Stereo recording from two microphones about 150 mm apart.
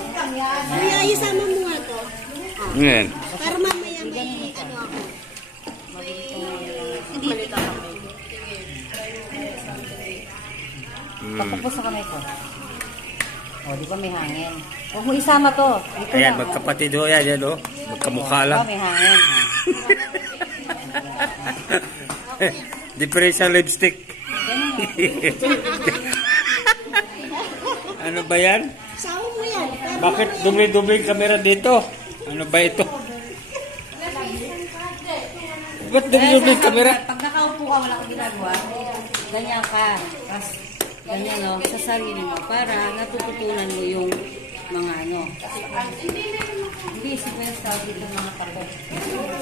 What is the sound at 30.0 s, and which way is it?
A man's voice, 55° left (ahead or behind).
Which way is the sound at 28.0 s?
30° left (ahead or behind).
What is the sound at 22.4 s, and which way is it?
A man's voice, 15° left (ahead or behind).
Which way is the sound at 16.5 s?
20° left (ahead or behind).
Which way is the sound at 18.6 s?
40° left (ahead or behind).